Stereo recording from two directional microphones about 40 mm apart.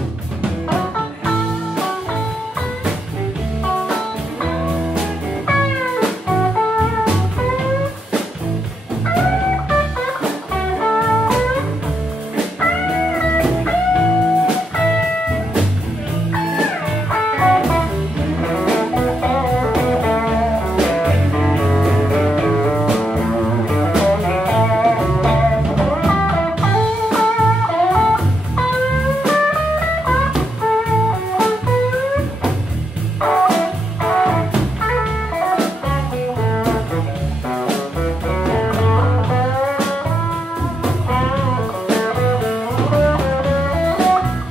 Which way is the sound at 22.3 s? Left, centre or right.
Centre.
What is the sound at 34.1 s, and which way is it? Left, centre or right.
Music, centre.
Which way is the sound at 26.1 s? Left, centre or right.
Left.